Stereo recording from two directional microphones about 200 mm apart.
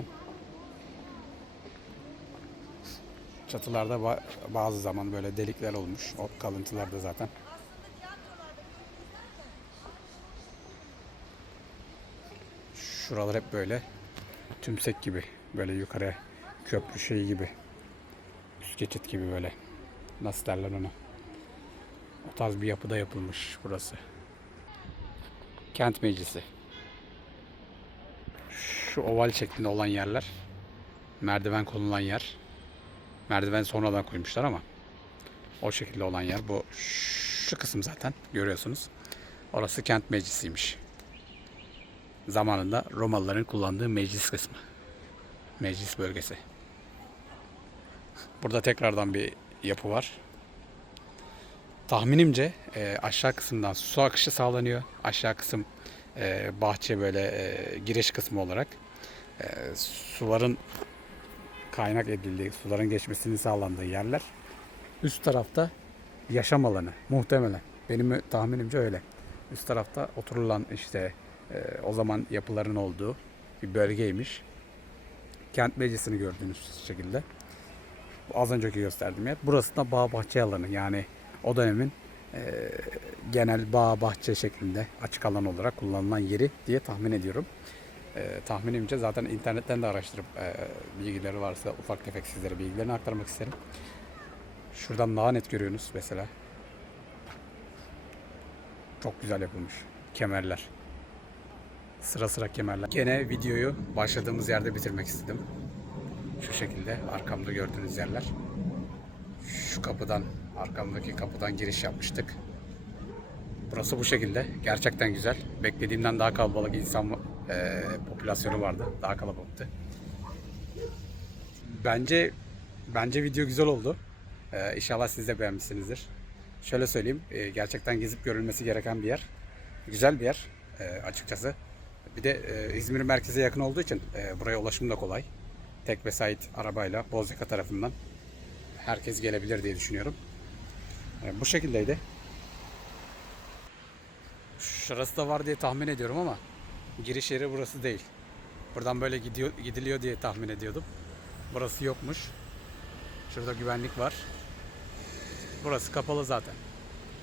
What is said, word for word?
Çatılarda bazı zaman böyle delikler olmuş. O kalıntılar da zaten. Şuralar hep böyle tümsek gibi. Böyle yukarıya köprü şeyi gibi. Üst geçit gibi böyle. Nasıl derler onu? O tarz bir yapıda yapılmış burası. Kent meclisi. Şu oval şeklinde olan yerler. Merdiven konulan yer. Merdiven sonradan koymuşlar ama o şekilde olan yer. Bu şu kısım zaten görüyorsunuz. Orası kent meclisiymiş. Zamanında Romalıların kullandığı meclis kısmı. Meclis bölgesi. Burada tekrardan bir yapı var. Tahminimce e, aşağı kısımdan su akışı sağlanıyor. Aşağı kısım e, bahçe böyle e, giriş kısmı olarak e, suların kaynak edildiği, suların geçmesini sağlandığı yerler. Üst tarafta yaşam alanı muhtemelen. Benim tahminimce öyle. Üst tarafta oturulan işte e, o zaman yapıların olduğu bir bölgeymiş. Kent meclisini gördüğünüz şekilde. Az önceki gösterdiğim yer. Burası da bağ bahçe alanı. Yani o dönemin e, genel bağ bahçe şeklinde açık alan olarak kullanılan yeri diye tahmin ediyorum. E, tahminimce zaten internetten de araştırıp e, bilgileri varsa ufak tefek sizlere bilgilerini aktarmak isterim. Şuradan daha net görüyorsunuz mesela. Çok güzel yapılmış. Kemerler. Sıra sıra kemerler. Gene videoyu başladığımız yerde bitirmek istedim. Şu şekilde arkamda gördüğünüz yerler. Şu kapıdan, arkamdaki kapıdan giriş yapmıştık. Burası bu şekilde. Gerçekten güzel. Beklediğimden daha kalabalık insan e, popülasyonu vardı. Daha kalabalıktı. Bence bence video güzel oldu. E, İnşallah siz de beğenmişsinizdir. Şöyle söyleyeyim. E, gerçekten gezip görülmesi gereken bir yer. Güzel bir yer e, açıkçası. Bir de e, İzmir merkeze yakın olduğu için e, buraya ulaşım da kolay. Tek vesait arabayla Bozyaka tarafından herkes gelebilir diye düşünüyorum. E, bu şekildeydi. Şurası da var diye tahmin ediyorum ama giriş yeri burası değil. Buradan böyle gidiyor, gidiliyor diye tahmin ediyordum. Burası yokmuş. Şurada güvenlik var. Burası kapalı zaten.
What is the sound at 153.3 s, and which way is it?
Speech, 15° left (ahead or behind).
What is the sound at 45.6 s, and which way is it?
Speech, centre (ahead or behind).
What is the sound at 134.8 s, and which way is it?
Speech, 10° left (ahead or behind).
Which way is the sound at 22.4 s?
Centre (ahead or behind).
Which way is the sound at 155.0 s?
50° right (ahead or behind).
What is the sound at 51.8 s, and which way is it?
Speech, centre (ahead or behind).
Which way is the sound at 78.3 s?
10° left (ahead or behind).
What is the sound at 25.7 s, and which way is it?
Speech, 10° left (ahead or behind).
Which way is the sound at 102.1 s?
5° left (ahead or behind).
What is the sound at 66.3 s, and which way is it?
Speech, 10° left (ahead or behind).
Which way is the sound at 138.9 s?
25° left (ahead or behind).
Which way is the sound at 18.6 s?
10° left (ahead or behind).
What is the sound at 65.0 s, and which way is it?
Speech, 20° left (ahead or behind).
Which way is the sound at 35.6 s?
5° left (ahead or behind).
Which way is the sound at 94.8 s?
5° left (ahead or behind).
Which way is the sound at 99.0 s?
5° left (ahead or behind).